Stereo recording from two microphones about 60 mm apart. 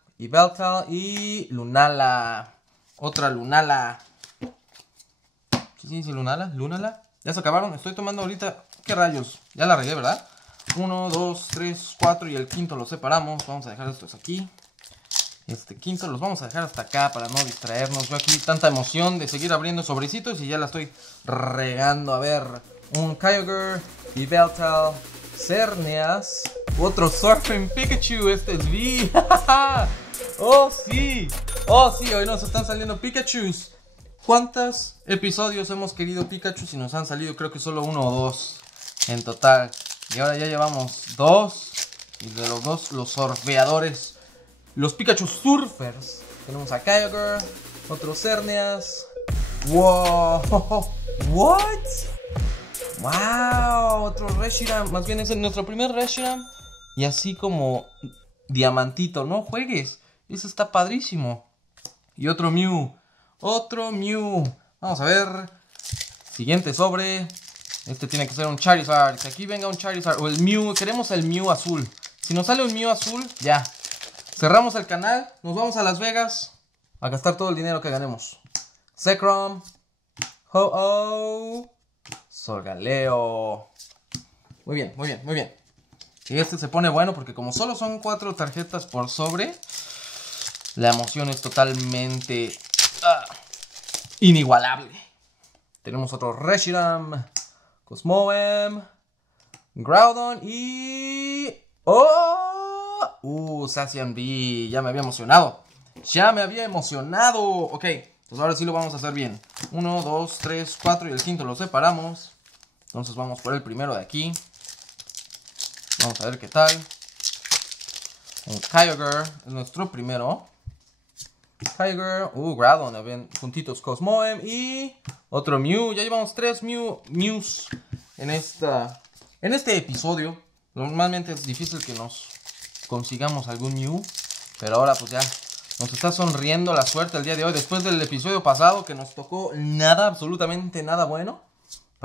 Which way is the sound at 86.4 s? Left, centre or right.
Left.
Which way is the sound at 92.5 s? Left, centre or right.
Centre.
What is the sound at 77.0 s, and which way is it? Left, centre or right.
Speech, left.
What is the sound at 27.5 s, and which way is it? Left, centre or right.
Speech, left.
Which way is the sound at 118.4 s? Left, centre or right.
Centre.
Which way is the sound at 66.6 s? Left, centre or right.
Left.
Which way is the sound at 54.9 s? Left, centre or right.
Left.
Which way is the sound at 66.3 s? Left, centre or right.
Left.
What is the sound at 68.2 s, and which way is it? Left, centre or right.
Speech, left.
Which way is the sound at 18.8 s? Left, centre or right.
Left.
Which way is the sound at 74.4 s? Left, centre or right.
Left.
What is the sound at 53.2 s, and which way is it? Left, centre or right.
Speech, left.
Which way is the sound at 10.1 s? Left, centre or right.
Centre.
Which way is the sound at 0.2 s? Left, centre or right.
Left.